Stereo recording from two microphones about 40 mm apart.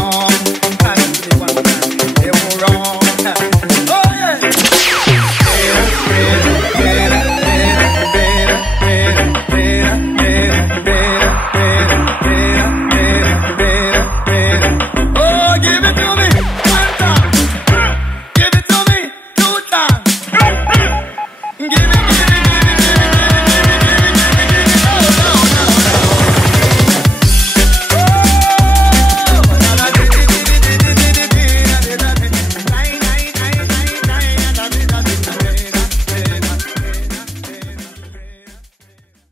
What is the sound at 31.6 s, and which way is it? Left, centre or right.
Music, centre.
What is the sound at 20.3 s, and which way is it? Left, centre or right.
Music, left.